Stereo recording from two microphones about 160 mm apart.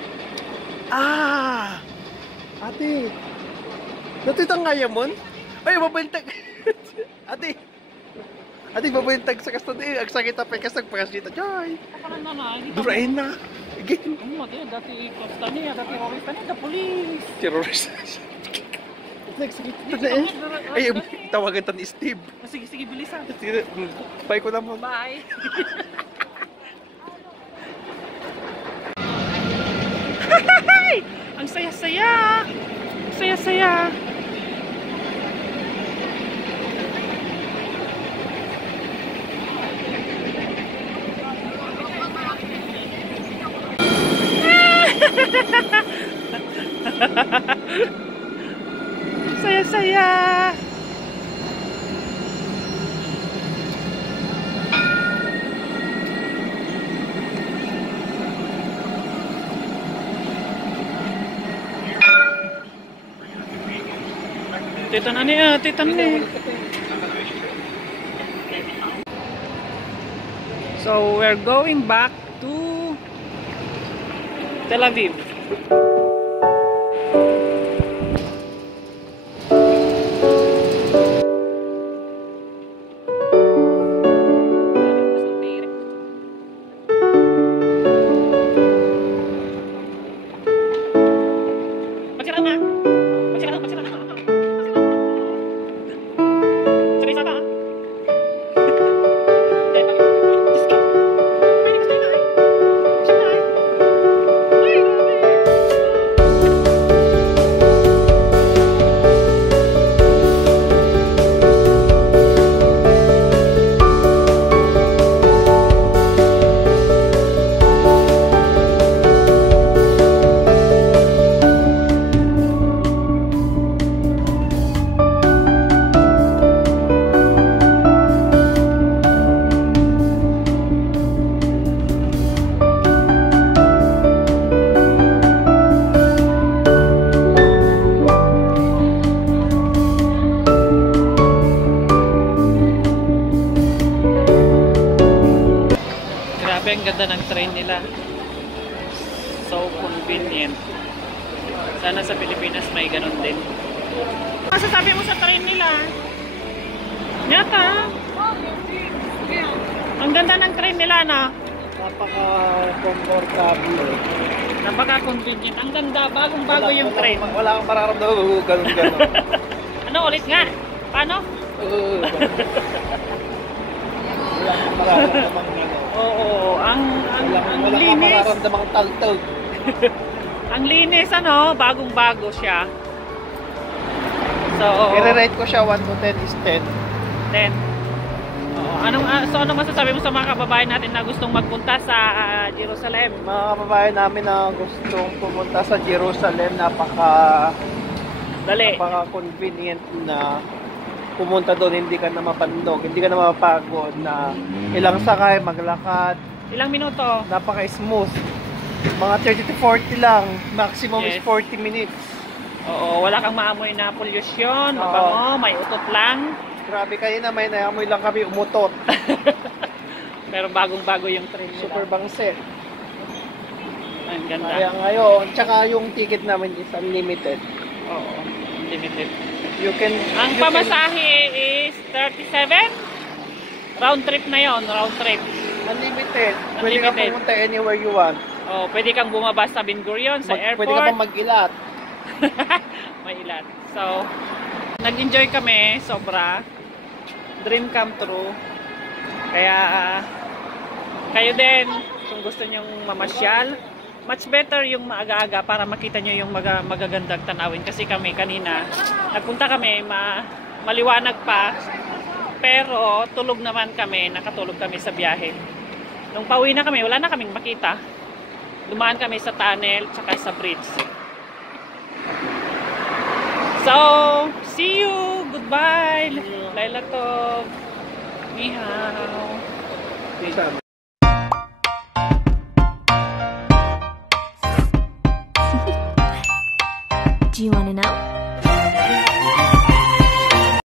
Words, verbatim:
Ah! Ate! Natitang nga yamon? Ay, babalintag! Ate! Ate, babalintag sa kasta din. Ang sakit na pekasag parasita. Joy! Kapalan na na. Durain na. Again. Ang mati, dati kosta niya. Dati orista niya. The police. Terrorist. Sakit na eh. Ay, tawagan ta ni Steve. Sige, sige, bilisan. Bye ko na mo. Bye. Ang saya-saya. Saya-saya. Saya-saya. Titan ani ah, titan ni. So we're going back to Tel Aviv. Ang ganda ng train nila. So convenient. Sana sa Pilipinas may ganun din. Masasabi mo sa train nila? Yata. Ang ganda ng train nila na. Napaka-comfortable. Napaka-convenient. Ang ganda. Bagong-bago yung train. Wala kang mararamdaman. Ganun-ganun. Ano ulit nga? Paano? Wala kang mararamdaman. Oo, ang ang, ang wala linis. Wala kang mararamdamang taltog. Ang linis, ano, bagong-bago siya. So, i-rate ko siya one to ten is ten. ten. Oo, anong so ano masasabi mo sa mga kababayan natin na gustong magpunta sa uh, Jerusalem? Mga kababayan namin na gustong pumunta sa Jerusalem, napaka dali. Napaka-convenient na pumunta doon, hindi ka na mapandog, hindi ka na mapapagod na ilang sakay, maglakad. Ilang minuto? Napaka-smooth. Mga thirty to forty lang. Maximum yes. Is forty minutes. Oo, wala kang maamoy na pollution. Mabango, may utot lang. Grabe kayo na, may naamoy lang kami umutot. Pero bagong-bago yung train nila. Super bangse. Ang ganda. Kaya ngayon, tsaka yung ticket namin is unlimited. Oo, unlimited. You can, ang you pamasahe can, is thirty-seven. Round trip na yon, round trip. Unlimited. Pwede kang pumunta anywhere you want. Oh, pwede kang bumaba sa Ben Gurion, sa Mag, airport. Pwede ka pang mag-ilat. May ilat. So, nag-enjoy kami, sobra. Dream come true. Kaya, uh, kayo din, kung gusto nyong mamasyal, much better yung maaga-aga para makita nyo yung mag magagandang tanawin. Kasi kami kanina, nagpunta kami, ma maliwanag pa, pero tulog naman kami, nakatulog kami sa biyahe. Nung pauwi na kami, wala na kaming makita. Dumaan kami sa tunnel, tsaka sa bridge. So, see you! Goodbye! Laila Tov! Ni hao! Do you want to know?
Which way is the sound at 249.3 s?
20° left (ahead or behind).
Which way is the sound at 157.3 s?
15° left (ahead or behind).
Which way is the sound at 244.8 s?
10° left (ahead or behind).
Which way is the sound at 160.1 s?
20° left (ahead or behind).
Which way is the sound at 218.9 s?
5° left (ahead or behind).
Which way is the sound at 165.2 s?
35° left (ahead or behind).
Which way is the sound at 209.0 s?
15° right (ahead or behind).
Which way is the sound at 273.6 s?
5° left (ahead or behind).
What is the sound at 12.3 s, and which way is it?
Speech, 40° right (ahead or behind).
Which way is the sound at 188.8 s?
5° left (ahead or behind).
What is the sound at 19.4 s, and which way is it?
Speech, 25° left (ahead or behind).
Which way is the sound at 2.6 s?
25° left (ahead or behind).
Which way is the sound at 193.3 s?
15° right (ahead or behind).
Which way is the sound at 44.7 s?
10° left (ahead or behind).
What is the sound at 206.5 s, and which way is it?
Speech, 15° left (ahead or behind).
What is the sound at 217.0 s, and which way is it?
Speech, 5° right (ahead or behind).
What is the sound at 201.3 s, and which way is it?
Speech, 25° right (ahead or behind).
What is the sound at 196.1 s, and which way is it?
Speech, centre (ahead or behind).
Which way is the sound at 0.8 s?
10° left (ahead or behind).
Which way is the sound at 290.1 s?
Centre (ahead or behind).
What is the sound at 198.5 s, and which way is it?
Speech, 10° left (ahead or behind).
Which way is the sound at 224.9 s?
20° right (ahead or behind).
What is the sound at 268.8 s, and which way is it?
Speech, centre (ahead or behind).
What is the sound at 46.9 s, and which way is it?
Speech, 5° left (ahead or behind).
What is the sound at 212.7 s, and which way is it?
Speech, 10° left (ahead or behind).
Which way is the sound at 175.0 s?
20° left (ahead or behind).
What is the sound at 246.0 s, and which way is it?
Speech, 15° left (ahead or behind).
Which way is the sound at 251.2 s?
5° left (ahead or behind).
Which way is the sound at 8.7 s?
25° left (ahead or behind).